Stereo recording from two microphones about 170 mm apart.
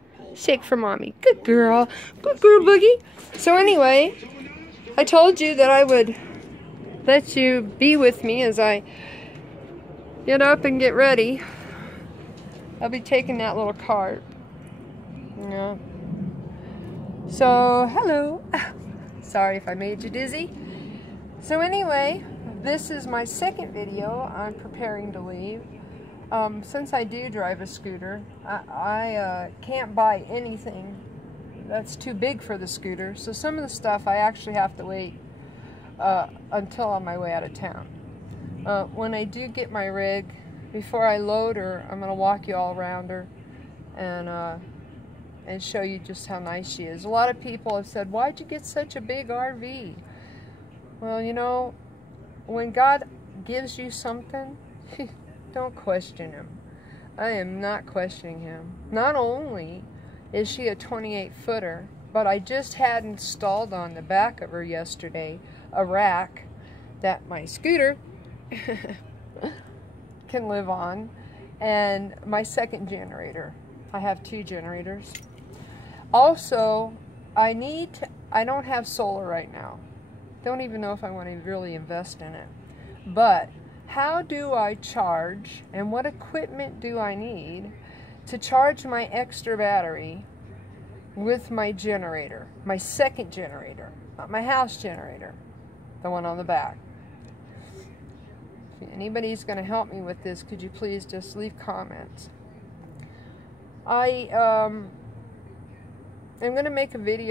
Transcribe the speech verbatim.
Shake for mommy. Good girl. Good girl, Boogie. So anyway, I told you that I would let you be with me as I get up and get ready. I'll be taking that little cart. Yeah. So, hello. Sorry if I made you dizzy. So anyway, this is my second video on preparing to leave. Um, since I do drive a scooter, I, I uh, can't buy anything that's too big for the scooter. So some of the stuff I actually have to wait uh, until on my way out of town. Uh, when I do get my rig, before I load her, I'm going to walk you all around her and, uh, and show you just how nice she is. A lot of people have said, why'd you get such a big R V? Well, you know, when God gives you something, don't question him. I am not questioning him. Not only is she a twenty-eight footer, but I just had installed on the back of her yesterday a rack that my scooter can live on, and my second generator. I have two generators. Also, I need to, I don't have solar right now. Don't even know if I want to really invest in it. But how do I charge, and what equipment do I need to charge my extra battery with my generator, my second generator, not my house generator, the one on the back? If anybody's going to help me with this, could you please just leave comments? I um, am going to make a video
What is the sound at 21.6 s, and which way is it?
Speech, 10° left (ahead or behind).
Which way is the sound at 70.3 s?
15° left (ahead or behind).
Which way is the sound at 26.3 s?
15° left (ahead or behind).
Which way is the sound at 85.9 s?
15° left (ahead or behind).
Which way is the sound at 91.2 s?
15° left (ahead or behind).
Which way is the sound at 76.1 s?
15° left (ahead or behind).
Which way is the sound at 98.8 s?
15° left (ahead or behind).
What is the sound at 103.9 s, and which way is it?
A woman's voice, 20° left (ahead or behind).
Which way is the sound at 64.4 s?
5° left (ahead or behind).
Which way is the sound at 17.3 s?
5° left (ahead or behind).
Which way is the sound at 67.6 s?
55° left (ahead or behind).